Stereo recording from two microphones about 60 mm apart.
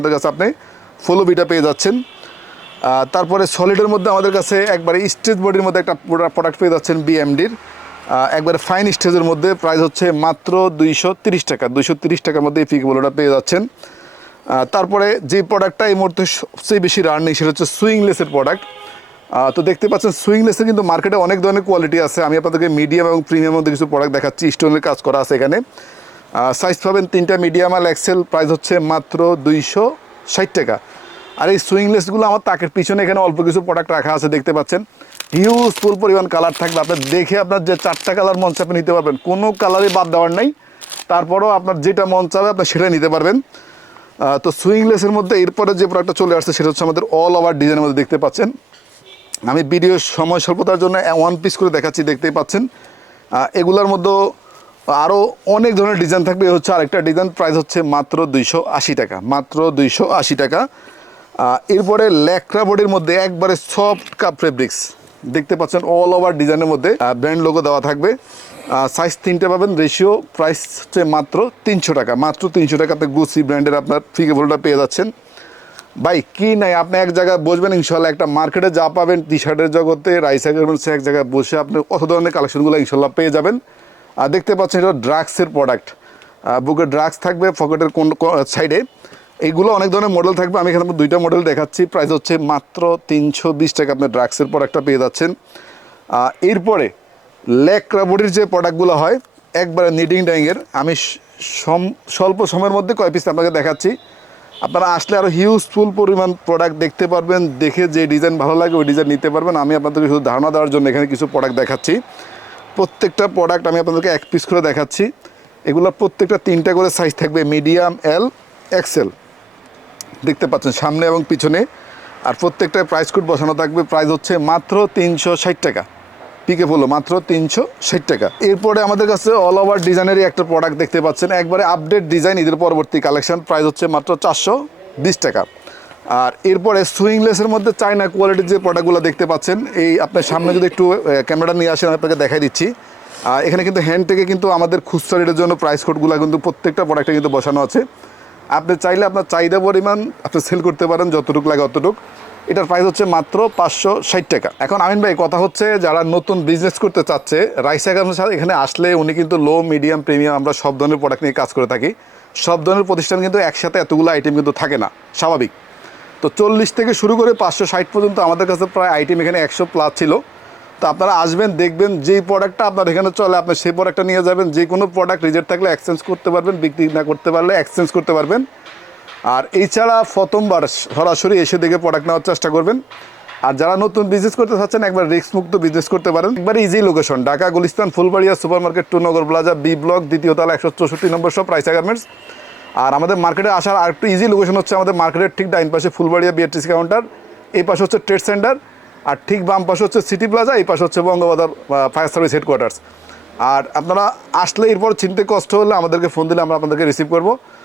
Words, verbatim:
আমাদের কাছে আপনি ফলো বিটা পেয়ে যাচ্ছেন। তারপরে সলিডের মধ্যে আমাদের কাছে একবারে স্টেজ বডির মধ্যে একটা প্রোডাক্ট পেয়ে যাচ্ছেন বিএমডির, একবারে ফাইন স্টেজের মধ্যে প্রাইস হচ্ছে মাত্র দুইশো তিরিশ টাকা দুইশো তিরিশ টাকার মধ্যে এই পিকোবলটা পেয়ে যাচ্ছেন। তারপরে যে প্রোডাক্টটা এই মুহূর্তে সবচেয়ে বেশি রানিং সেটা হচ্ছে সুইংলেসের প্রোডাক্ট। তো দেখতে পাচ্ছেন সুইংলেসের কিন্তু মার্কেটে অনেক ধরনের কোয়ালিটি আছে, আমি আপনাদেরকে মিডিয়াম এবং প্রিমিয়াম মধ্যে কিছু প্রোডাক্ট দেখাচ্ছি। স্টোনের কাজ করা আছে এখানে, সাইজ পাবেন তিনটা মিডিয়াম আর এক্সেল, প্রাইস হচ্ছে মাত্র দুইশো ষাট টাকা। আর এই সুইংলেসগুলো আমার তাকের পিছনে এখানে অল্প কিছু প্রোডাক্ট রাখা আছে, দেখতে পাচ্ছেন হিউজফুল পরিমাণ কালার থাকবে। আপনার দেখে আপনার যে চারটা কালার মন চাপে নিতে পারবেন, কোনো কালারই বাদ দেওয়ার নাই, তারপরও আপনার যেটা মন চাবে আপনার সেটা নিতে পারবেন। তো সুইংলেসের মধ্যে এরপরে যে প্রোডাক্টটা চলে আসছে সেটা হচ্ছে আমাদের অল ওভার ডিজাইনের মধ্যে, দেখতে পাচ্ছেন। আমি ভিডিওর সময় স্বল্পতার জন্য ওয়ান পিস করে দেখাচ্ছি, দেখতেই পাচ্ছেন। এগুলোর মধ্যে আরও অনেক ধরনের ডিজাইন থাকবে, এ হচ্ছে আরেকটা ডিজাইন, প্রাইস হচ্ছে মাত্র দুইশো আশি টাকা মাত্র দুইশো আশি টাকা। এরপরে ল্যাকড়া বডির মধ্যে একবারে সফট কাপ ফেব্রিক্স, দেখতে পাচ্ছেন অল ওভার ডিজাইনের মধ্যে ব্র্যান্ড লোগো দেওয়া থাকবে, সাইজ তিনটে পাবেন, রেশিও প্রাইস হচ্ছে মাত্র তিনশো টাকা মাত্র তিনশো টাকাতে গুচি ব্র্যান্ডের আপনার পিকোবলটা পেয়ে যাচ্ছেন। ভাই কি নাই, আপনি এক জায়গায় বসবেন ইনশাল্লাহ, একটা মার্কেটে যা পাবেন টি শার্টের জগতে রাইসা গার্মেন্টসে এক জায়গায় বসে আপনি অত ধরনের কালেকশনগুলো ইনশাল্লাহ পেয়ে যাবেন। আর দেখতে পাচ্ছেন এটা ড্রাগসের প্রোডাক্ট, বুকের ড্রাগস থাকবে পকেটের কোন সাইডে, এইগুলো অনেক ধরনের মডেল থাকবে। আমি এখানে দুইটা মডেল দেখাচ্ছি, প্রাইস হচ্ছে মাত্র তিনশো বিশ টাকা আপনি ড্রাগসের প্রোডাক্টটা পেয়ে যাচ্ছেন। এরপরে ল্যাকড়া বডির যে প্রোডাক্টগুলো হয় একবারে নিডিং ডাইংয়ের, আমি স্বল্প সময়ের মধ্যে কয় পিস আপনাকে দেখাচ্ছি, আপনারা আসলে আরও হিউজফুল পরিমাণ প্রোডাক্ট দেখতে পারবেন, দেখে যে ডিজাইন ভালো লাগে ওই ডিজাইন নিতে পারবেন। আমি আপনাদেরকে শুধু ধারণা দেওয়ার জন্য এখানে কিছু প্রোডাক্ট দেখাচ্ছি, প্রত্যেকটা প্রোডাক্ট আমি আপনাদেরকে এক পিস করে দেখাচ্ছি। এগুলো প্রত্যেকটা তিনটা করে সাইজ থাকবে, মিডিয়াম, এল, এক্সেল, দেখতে পাচ্ছেন সামনে এবং পিছনে। আর প্রত্যেকটা প্রাইস কোড বসানো থাকবে, প্রাইস হচ্ছে মাত্র তিনশো ষাট টাকা পিকে ফলো মাত্র তিনশো ষাট টাকা। এরপরে আমাদের কাছে অল ওভার ডিজাইনেরই একটা প্রোডাক্ট দেখতে পাচ্ছেন, একবারে আপডেট ডিজাইন, ঈদের পরবর্তী কালেকশন, প্রাইস হচ্ছে মাত্র চারশো বিশ টাকা। আর এরপরে সুইংলেসের মধ্যে চায়না কোয়ালিটির যে প্রোডাক্টগুলো দেখতে পাচ্ছেন, এই আপনার সামনে যদি একটু ক্যামেরা নিয়ে আসেন আপনাকে দেখাই দিচ্ছি। এখানে কিন্তু হ্যান্ড থেকে কিন্তু আমাদের খুচরা রেটের জন্য প্রাইস কোডগুলো কিন্তু প্রত্যেকটা প্রোডাক্টে কিন্তু বসানো আছে। আপনি চাইলে আপনার চাহিদা পরিমাণ আপনি সেল করতে পারেন, যতটুকু লাগে অতটুকু। এটার প্রাইস হচ্ছে মাত্র পাঁচশো ষাট টাকা। এখন আমিন ভাই কথা হচ্ছে যারা নতুন বিজনেস করতে চাচ্ছে রাইসা গার্মেন্টস এখানে আসলে উনি কিন্তু লো, মিডিয়াম, প্রিমিয়াম আমরা সব ধরনের প্রোডাক্ট নিয়ে কাজ করে থাকি। সব ধরনের প্রতিষ্ঠান কিন্তু একসাথে এতগুলো আইটেম কিন্তু থাকে না, স্বাভাবিক। তো চল্লিশ থেকে শুরু করে পাঁচশো ষাট পর্যন্ত আমাদের কাছে প্রায় আইটেম এখানে একশো প্লাস ছিল। তো আপনারা আসবেন, দেখবেন যেই প্রোডাক্টটা আপনার এখানে চলে আপনি সেই প্রোডাক্টটা নিয়ে যাবেন। যে কোনো প্রোডাক্ট রিজেক্ট থাকলে এক্সচেঞ্জ করতে পারবেন, বিক্রি না করতে পারলে এক্সচেঞ্জ করতে পারবেন। আর এছাড়া প্রথমবার সরাসরি এসে দেখে প্রোডাক্ট নেওয়ার চেষ্টা করবেন। আর যারা নতুন বিজনেস করতে চাচ্ছেন একবার রিস্ক মুক্ত বিজনেস করতে পারেন, একবার easy location, Dhaka Gulistan Phulbaria super market to Nagar plaza B block দ্বিতীয় তলা একশো চৌষট্টি নম্বর শপ রাইসা গার্মেন্টস। আর আমাদের মার্কেটে আসার আর একটু ইজি লোকেশন হচ্ছে আমাদের মার্কেটের ঠিক ডাইন পাশে ফুলবাড়িয়া বিআরটিসি কাউন্টার, এই পাশে হচ্ছে ট্রেড সেন্টার, আর ঠিক বাম পাশে হচ্ছে সিটি প্লাজা, এই পাশে হচ্ছে বঙ্গবাজার ফায়ার সার্ভিস হেডকোয়ার্টার্স। আর আপনারা আসলে এরপর চিনতে কষ্ট হলে আমাদেরকে ফোন দিলে আমরা আপনাদেরকে রিসিভ করবো।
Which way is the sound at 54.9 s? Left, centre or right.
Left.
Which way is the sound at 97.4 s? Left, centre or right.
Left.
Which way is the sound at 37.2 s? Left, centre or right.
Left.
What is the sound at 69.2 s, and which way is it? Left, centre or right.
A man's voice, left.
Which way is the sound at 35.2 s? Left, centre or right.
Left.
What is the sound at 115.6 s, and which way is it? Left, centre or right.
Speech, left.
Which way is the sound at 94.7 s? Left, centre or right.
Left.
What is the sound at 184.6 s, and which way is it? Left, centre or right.
Speech, left.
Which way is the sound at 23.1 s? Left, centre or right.
Left.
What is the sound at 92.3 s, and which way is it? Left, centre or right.
Speech, left.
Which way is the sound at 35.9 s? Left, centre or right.
Left.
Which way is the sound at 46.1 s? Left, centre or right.
Left.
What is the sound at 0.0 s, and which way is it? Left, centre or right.
Speech, left.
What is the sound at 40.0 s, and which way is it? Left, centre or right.
Speech, left.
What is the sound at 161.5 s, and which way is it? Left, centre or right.
Speech, left.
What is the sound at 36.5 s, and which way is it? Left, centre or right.
Speech, left.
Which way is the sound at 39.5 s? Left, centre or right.
Left.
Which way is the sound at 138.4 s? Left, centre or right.
Left.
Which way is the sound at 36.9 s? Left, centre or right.
Centre.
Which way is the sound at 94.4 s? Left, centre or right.
Left.